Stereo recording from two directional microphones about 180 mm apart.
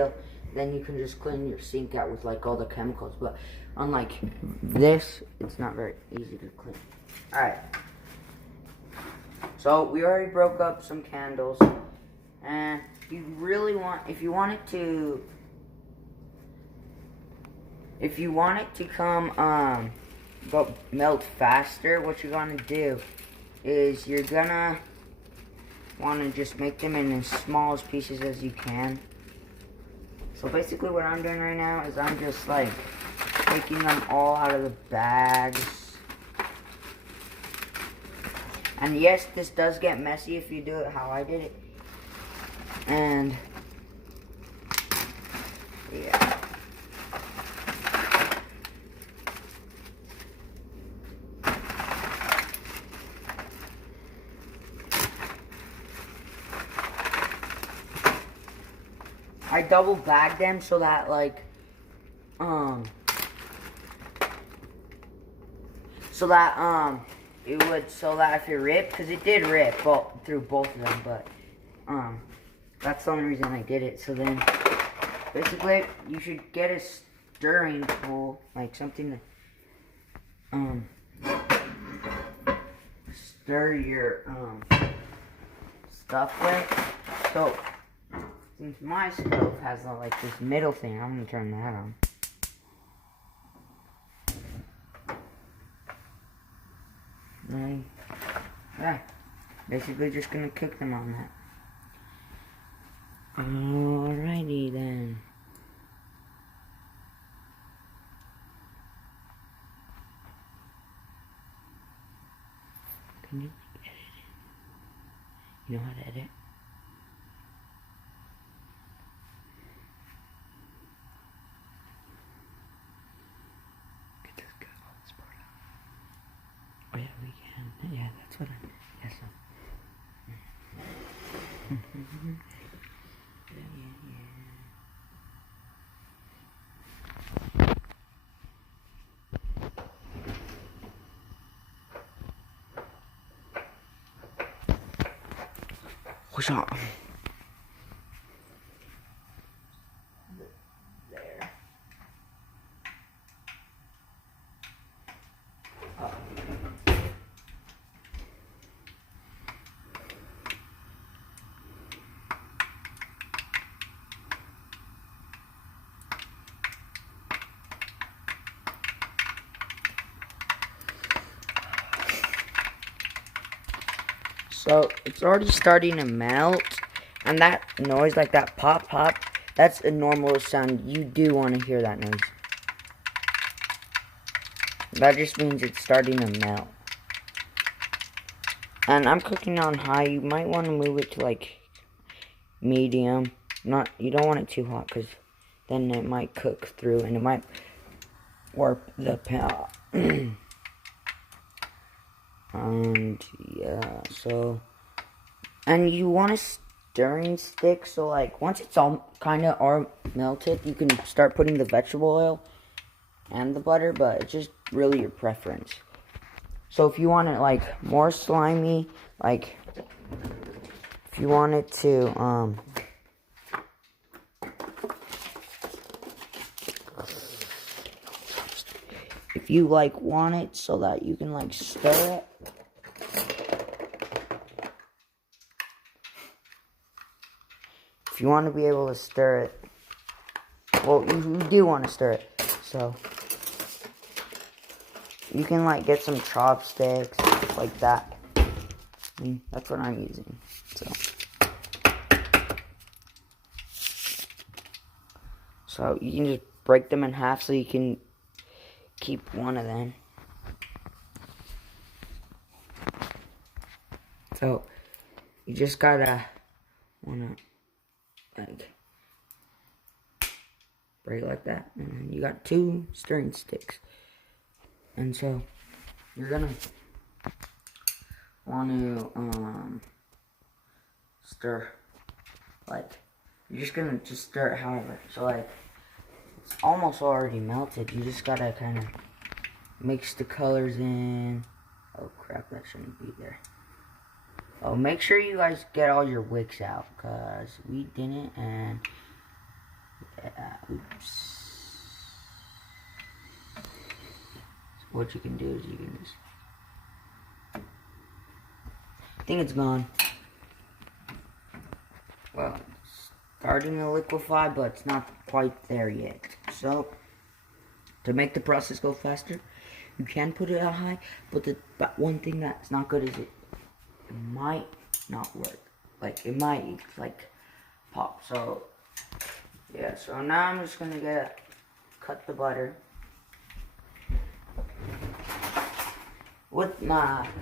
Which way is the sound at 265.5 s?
60° right (ahead or behind).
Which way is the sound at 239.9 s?
50° right (ahead or behind).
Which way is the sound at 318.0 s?
60° right (ahead or behind).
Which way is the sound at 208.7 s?
Centre (ahead or behind).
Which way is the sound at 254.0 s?
50° right (ahead or behind).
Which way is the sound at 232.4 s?
60° right (ahead or behind).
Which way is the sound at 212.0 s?
30° right (ahead or behind).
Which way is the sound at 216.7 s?
30° left (ahead or behind).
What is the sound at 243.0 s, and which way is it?
Typewriter, 45° right (ahead or behind).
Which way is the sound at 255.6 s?
5° right (ahead or behind).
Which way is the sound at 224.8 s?
20° right (ahead or behind).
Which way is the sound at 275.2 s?
30° right (ahead or behind).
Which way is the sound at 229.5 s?
35° right (ahead or behind).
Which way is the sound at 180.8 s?
25° right (ahead or behind).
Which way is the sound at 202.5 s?
10° right (ahead or behind).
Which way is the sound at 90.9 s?
55° right (ahead or behind).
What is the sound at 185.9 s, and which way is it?
Speech, 5° left (ahead or behind).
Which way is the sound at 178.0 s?
10° right (ahead or behind).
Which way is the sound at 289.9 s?
55° right (ahead or behind).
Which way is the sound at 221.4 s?
10° right (ahead or behind).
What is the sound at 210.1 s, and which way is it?
Speech, 20° right (ahead or behind).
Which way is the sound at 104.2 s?
30° right (ahead or behind).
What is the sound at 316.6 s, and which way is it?
Speech, 45° right (ahead or behind).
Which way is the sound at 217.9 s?
10° right (ahead or behind).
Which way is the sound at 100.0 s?
60° right (ahead or behind).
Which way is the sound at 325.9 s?
10° right (ahead or behind).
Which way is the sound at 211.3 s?
15° right (ahead or behind).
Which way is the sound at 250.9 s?
55° right (ahead or behind).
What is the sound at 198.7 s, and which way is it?
Speech, centre (ahead or behind).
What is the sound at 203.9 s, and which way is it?
Speech, 30° right (ahead or behind).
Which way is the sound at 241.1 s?
55° right (ahead or behind).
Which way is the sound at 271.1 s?
55° right (ahead or behind).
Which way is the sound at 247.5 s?
15° right (ahead or behind).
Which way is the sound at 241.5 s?
20° right (ahead or behind).